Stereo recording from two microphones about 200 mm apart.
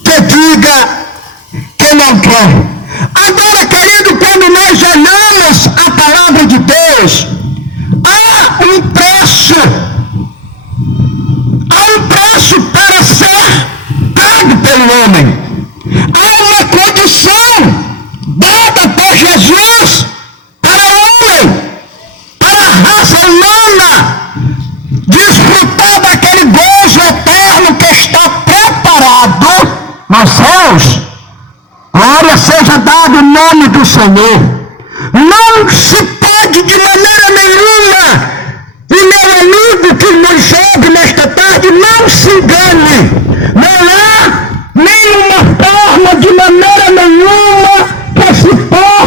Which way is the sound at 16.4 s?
55° left (ahead or behind).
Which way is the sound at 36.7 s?
65° left (ahead or behind).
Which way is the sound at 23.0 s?
70° left (ahead or behind).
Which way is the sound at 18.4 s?
55° left (ahead or behind).